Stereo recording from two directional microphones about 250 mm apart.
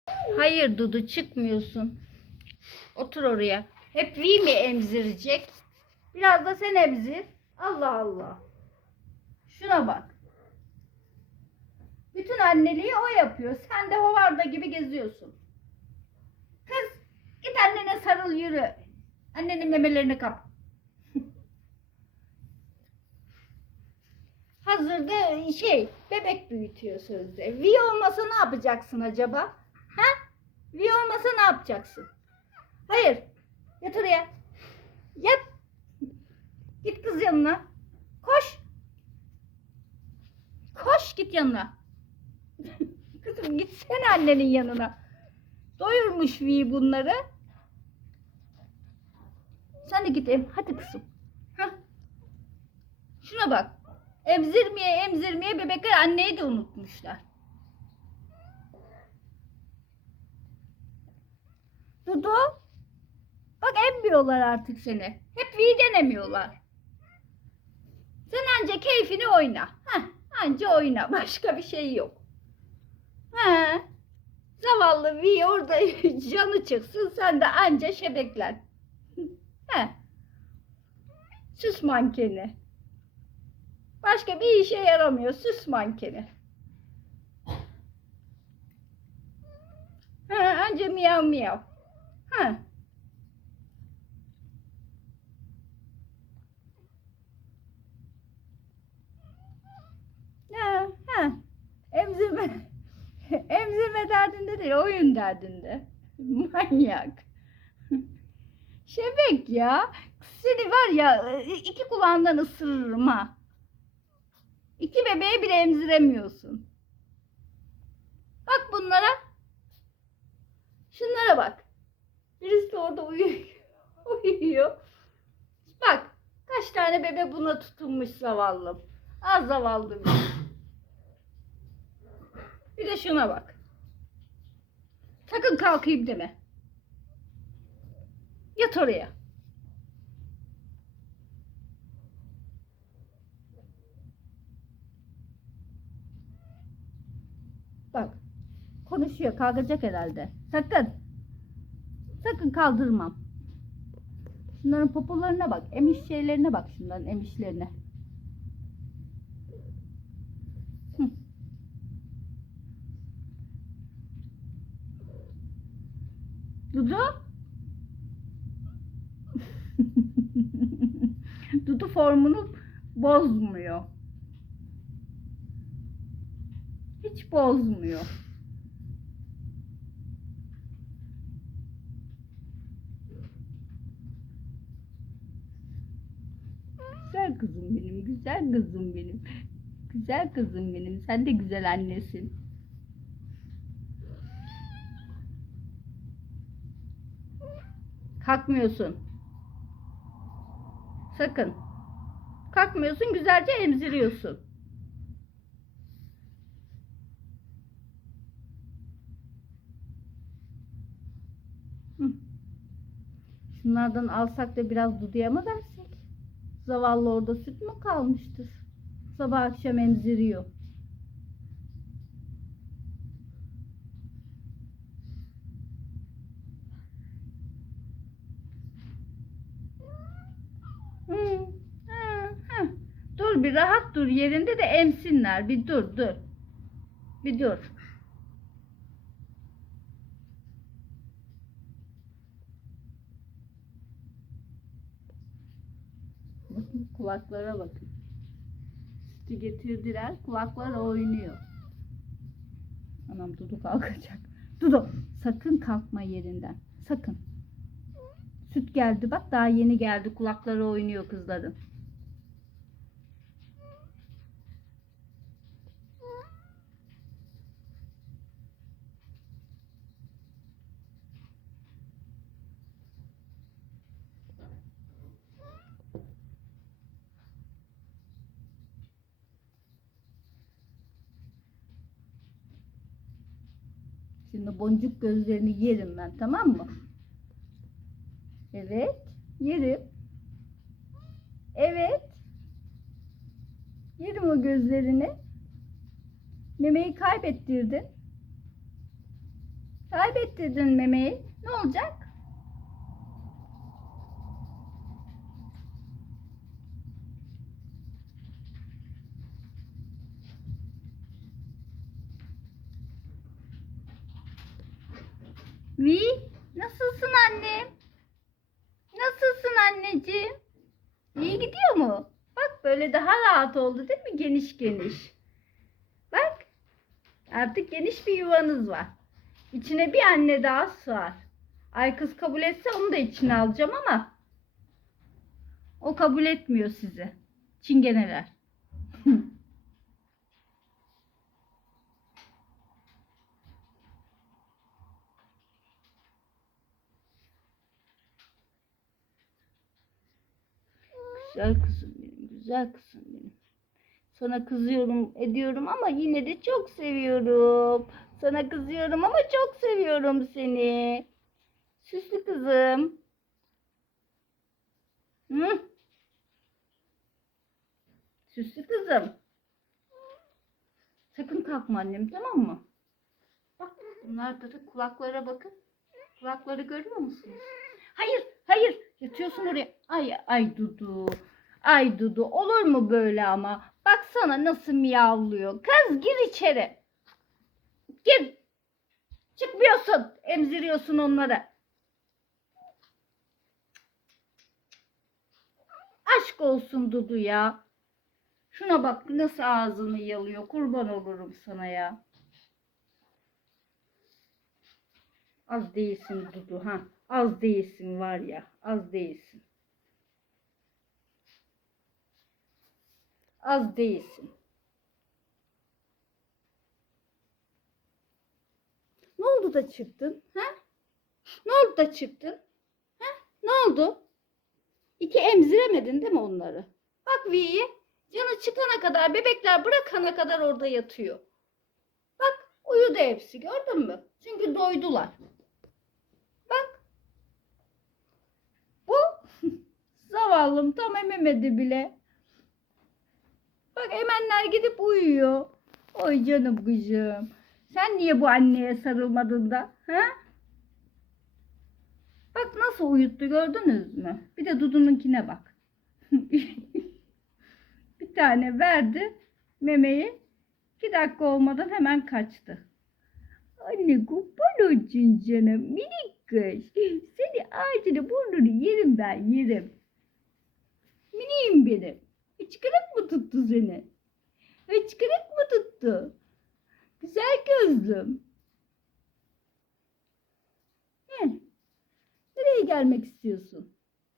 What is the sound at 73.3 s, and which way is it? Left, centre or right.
A woman's voice, centre.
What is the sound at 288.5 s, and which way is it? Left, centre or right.
A woman's voice, centre.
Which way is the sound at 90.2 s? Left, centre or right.
Centre.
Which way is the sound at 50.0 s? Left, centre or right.
Centre.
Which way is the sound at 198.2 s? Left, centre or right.
Centre.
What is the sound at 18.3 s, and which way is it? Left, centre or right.
A woman's voice, centre.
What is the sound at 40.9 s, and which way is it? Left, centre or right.
A woman's voice, centre.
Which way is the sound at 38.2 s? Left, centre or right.
Centre.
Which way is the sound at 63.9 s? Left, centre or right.
Centre.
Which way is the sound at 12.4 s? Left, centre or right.
Centre.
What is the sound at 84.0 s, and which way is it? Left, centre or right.
Speech, centre.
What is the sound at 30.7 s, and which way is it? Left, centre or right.
A woman's voice, centre.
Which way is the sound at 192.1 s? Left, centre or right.
Centre.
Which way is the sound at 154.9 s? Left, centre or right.
Centre.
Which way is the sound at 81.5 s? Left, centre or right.
Centre.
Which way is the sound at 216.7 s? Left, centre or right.
Centre.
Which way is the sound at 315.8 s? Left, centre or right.
Centre.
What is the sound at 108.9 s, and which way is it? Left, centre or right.
A woman's voice, centre.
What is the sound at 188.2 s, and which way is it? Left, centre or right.
A woman's voice, centre.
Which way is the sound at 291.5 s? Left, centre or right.
Centre.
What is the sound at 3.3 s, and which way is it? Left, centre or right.
A woman's voice, centre.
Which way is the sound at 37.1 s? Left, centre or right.
Centre.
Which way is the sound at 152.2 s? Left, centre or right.
Centre.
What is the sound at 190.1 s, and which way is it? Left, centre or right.
A woman's voice, centre.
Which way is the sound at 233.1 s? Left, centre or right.
Centre.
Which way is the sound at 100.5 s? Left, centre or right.
Centre.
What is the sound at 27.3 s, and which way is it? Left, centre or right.
A woman's voice, centre.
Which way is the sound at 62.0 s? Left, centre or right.
Centre.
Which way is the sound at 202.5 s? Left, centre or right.
Centre.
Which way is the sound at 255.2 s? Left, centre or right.
Centre.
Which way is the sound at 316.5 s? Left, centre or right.
Centre.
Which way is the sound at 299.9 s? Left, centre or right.
Centre.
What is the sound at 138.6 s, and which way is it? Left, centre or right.
Speech, centre.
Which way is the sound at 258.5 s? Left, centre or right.
Centre.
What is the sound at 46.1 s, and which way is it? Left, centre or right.
A woman's voice, centre.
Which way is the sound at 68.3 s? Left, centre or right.
Centre.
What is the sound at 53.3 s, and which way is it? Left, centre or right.
A woman's voice, centre.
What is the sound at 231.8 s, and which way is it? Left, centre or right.
Whimper, centre.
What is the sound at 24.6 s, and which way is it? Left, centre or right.
A child's voice, left.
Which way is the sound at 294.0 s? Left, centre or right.
Centre.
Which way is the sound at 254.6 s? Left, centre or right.
Centre.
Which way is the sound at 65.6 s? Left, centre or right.
Centre.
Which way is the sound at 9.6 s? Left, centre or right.
Centre.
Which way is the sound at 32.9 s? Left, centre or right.
Centre.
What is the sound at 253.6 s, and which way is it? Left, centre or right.
A woman's voice, centre.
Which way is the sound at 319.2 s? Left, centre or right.
Centre.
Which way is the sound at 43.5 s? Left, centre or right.
Centre.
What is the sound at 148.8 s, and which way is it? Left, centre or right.
A woman's voice, centre.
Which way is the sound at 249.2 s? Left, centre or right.
Centre.